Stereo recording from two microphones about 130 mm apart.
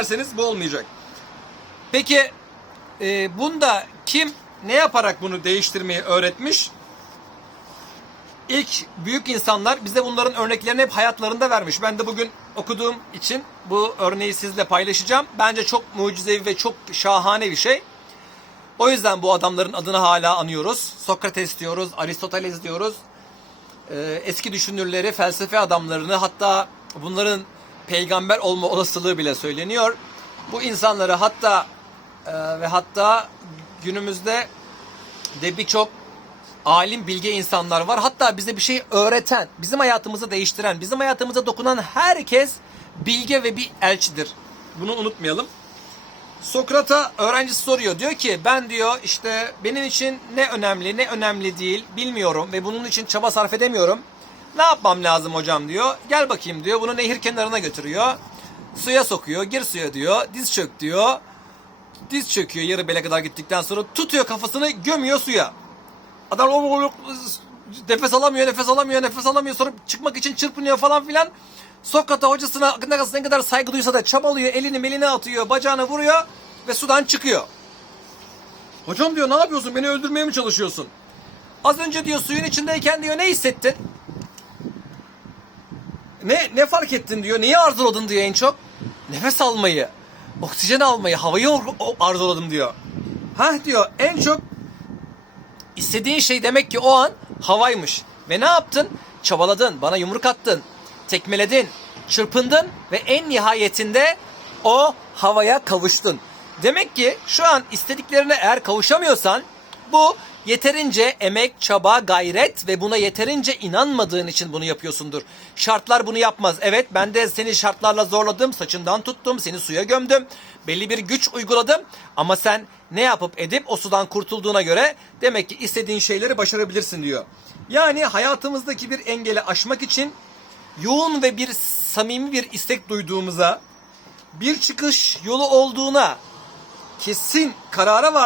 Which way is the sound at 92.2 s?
5° right (ahead or behind).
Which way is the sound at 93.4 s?
20° right (ahead or behind).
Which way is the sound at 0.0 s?
5° right (ahead or behind).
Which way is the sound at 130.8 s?
Centre (ahead or behind).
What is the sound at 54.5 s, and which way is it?
Speech, 5° right (ahead or behind).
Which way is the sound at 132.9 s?
15° right (ahead or behind).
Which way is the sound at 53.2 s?
20° right (ahead or behind).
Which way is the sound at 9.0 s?
5° right (ahead or behind).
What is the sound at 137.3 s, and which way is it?
A man's voice, 20° right (ahead or behind).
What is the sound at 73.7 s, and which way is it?
A man's voice, 20° right (ahead or behind).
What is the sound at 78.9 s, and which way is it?
A man's voice, 5° right (ahead or behind).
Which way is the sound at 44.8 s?
15° right (ahead or behind).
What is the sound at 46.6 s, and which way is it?
Speech, 10° right (ahead or behind).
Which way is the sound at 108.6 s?
15° right (ahead or behind).